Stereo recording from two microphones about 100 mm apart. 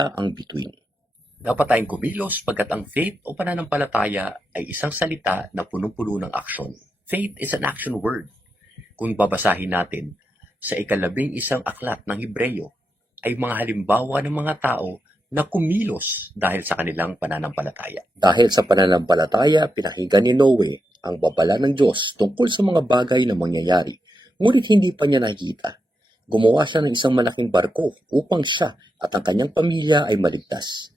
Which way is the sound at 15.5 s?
20° right (ahead or behind).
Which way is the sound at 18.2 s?
45° right (ahead or behind).